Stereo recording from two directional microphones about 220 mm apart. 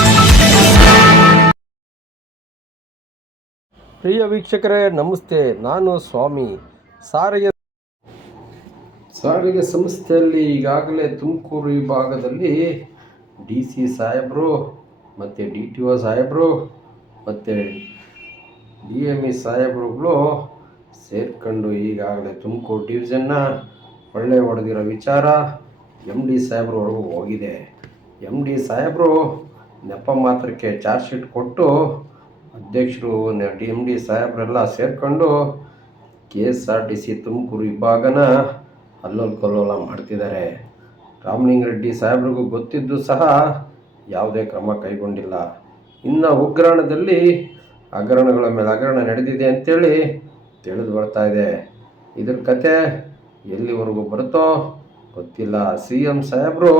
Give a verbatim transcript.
ಪ್ರಿಯ ವೀಕ್ಷಕರೇ ನಮಸ್ತೆ, ನಾನು ಸ್ವಾಮಿ. ಸಾರಿಗೆ ಸಾರಿಗೆ ಸಂಸ್ಥೆಯಲ್ಲಿ ಈಗಾಗಲೇ ತುಮಕೂರು ವಿಭಾಗದಲ್ಲಿ ಡಿ ಸಿ ಸಾಹೇಬರು ಮತ್ತು ಡಿ ಟಿ ಒ ಸಾಹೇಬರು ಮತ್ತು ಡಿ ಎಮ್ ಇ ಸಾಹೇಬರುಗಳು ಸೇರ್ಕೊಂಡು ಈಗಾಗಲೇ ತುಮಕೂರು ಡಿವಿಷನ್ನ ಒಳ್ಳೆ ಹೊಡೆದಿರೋ ವಿಚಾರ ಎಮ್ ಡಿ ಸಾಹೇಬ್ರವರೆಗೂ ಹೋಗಿದೆ. ಎಮ್ ಡಿ ಸಾಹೇಬರು ನೆಪ ಮಾತ್ರಕ್ಕೆ ಚಾರ್ಜ್ ಶೀಟ್ ಕೊಟ್ಟು ಅಧ್ಯಕ್ಷರು ಡಿ ಎಮ್ ಡಿ ಸಾಹೇಬರೆಲ್ಲ ಸೇರಿಕೊಂಡು K S R T C Tumakuru ವಿಭಾಗನ ಅಲ್ಲೋಲ ಕಲ್ಲೋಲ ಮಾಡ್ತಿದ್ದಾರೆ. ರಾಮಲಿಂಗ ರೆಡ್ಡಿ ಸಾಹೇಬ್ರಿಗೂ ಗೊತ್ತಿದ್ದು ಸಹ ಯಾವುದೇ ಕ್ರಮ ಕೈಗೊಂಡಿಲ್ಲ. ಇನ್ನು ಉಗ್ರಾಣದಲ್ಲಿ ಹಗರಣಗಳ ಮೇಲೆ ಹಗರಣ ನಡೆದಿದೆ ಅಂತೇಳಿ ತಿಳಿದು ಬರ್ತಾ ಇದೆ. ಇದ್ರ ಕತೆ ಎಲ್ಲಿವರೆಗೂ ಬರುತ್ತೋ ಗೊತ್ತಿಲ್ಲ. ಸಿ ಎಂ ಸಾಹೇಬರು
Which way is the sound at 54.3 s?
15° right (ahead or behind).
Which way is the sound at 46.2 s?
10° right (ahead or behind).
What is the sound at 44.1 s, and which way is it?
Speech, 15° right (ahead or behind).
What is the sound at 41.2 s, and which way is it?
Speech, 15° right (ahead or behind).